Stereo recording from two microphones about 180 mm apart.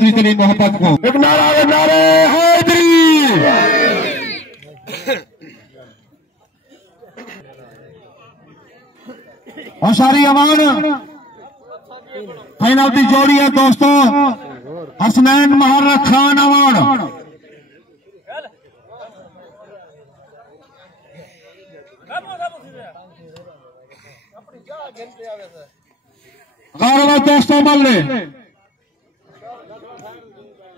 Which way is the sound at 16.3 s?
55° left (ahead or behind).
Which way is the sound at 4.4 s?
65° left (ahead or behind).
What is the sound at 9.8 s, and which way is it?
A man's voice, 20° left (ahead or behind).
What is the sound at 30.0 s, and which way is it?
Chatter, 40° right (ahead or behind).